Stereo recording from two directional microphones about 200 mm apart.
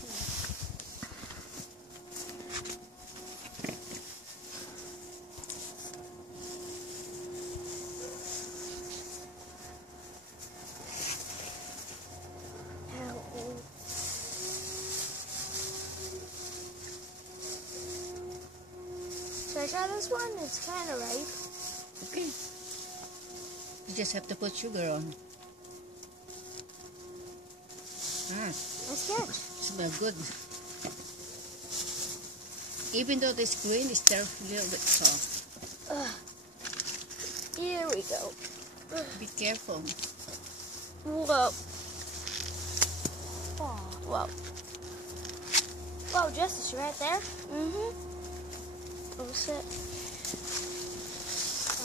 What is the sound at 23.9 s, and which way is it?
Speech, 35° right (ahead or behind).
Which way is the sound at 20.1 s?
5° right (ahead or behind).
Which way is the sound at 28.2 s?
35° right (ahead or behind).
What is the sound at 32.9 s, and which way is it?
Speech, 40° right (ahead or behind).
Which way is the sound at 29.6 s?
35° right (ahead or behind).